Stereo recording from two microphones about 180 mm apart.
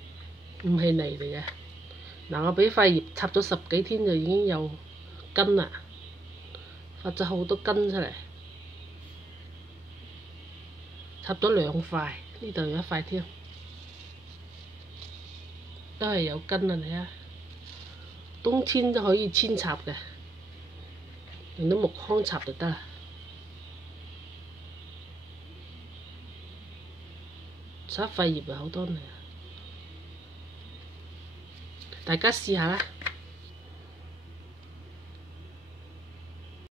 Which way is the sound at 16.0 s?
15° right (ahead or behind).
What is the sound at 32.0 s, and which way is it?
A woman's voice, 20° right (ahead or behind).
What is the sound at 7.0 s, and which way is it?
Speech, 10° right (ahead or behind).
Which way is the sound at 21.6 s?
20° right (ahead or behind).